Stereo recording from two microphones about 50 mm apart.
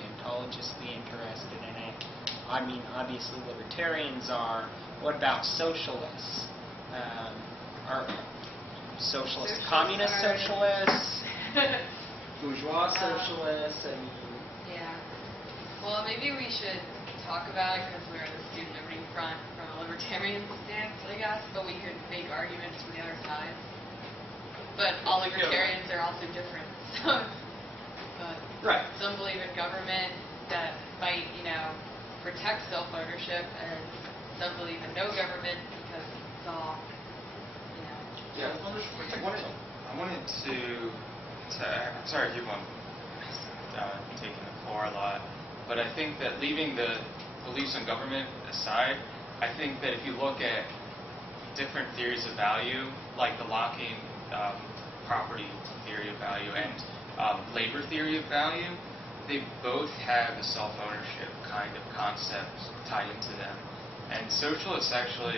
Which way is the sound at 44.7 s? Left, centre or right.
Centre.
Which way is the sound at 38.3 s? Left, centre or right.
Right.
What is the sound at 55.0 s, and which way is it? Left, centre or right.
Speech, centre.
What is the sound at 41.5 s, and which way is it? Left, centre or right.
A man's voice, centre.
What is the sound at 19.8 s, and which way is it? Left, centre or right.
Speech, centre.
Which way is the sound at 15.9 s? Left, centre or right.
Centre.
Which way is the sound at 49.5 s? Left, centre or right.
Centre.